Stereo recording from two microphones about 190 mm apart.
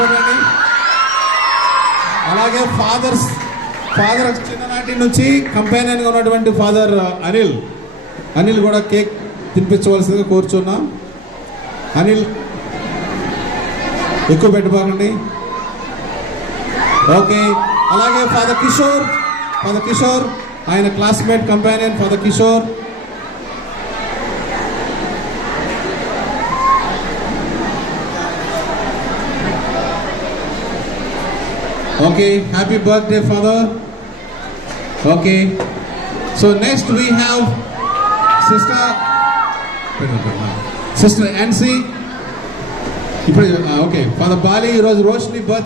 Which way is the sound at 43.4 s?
60° right (ahead or behind).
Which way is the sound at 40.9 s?
60° right (ahead or behind).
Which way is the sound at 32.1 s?
65° right (ahead or behind).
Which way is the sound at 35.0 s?
60° right (ahead or behind).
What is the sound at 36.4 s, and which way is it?
A man's voice, 60° right (ahead or behind).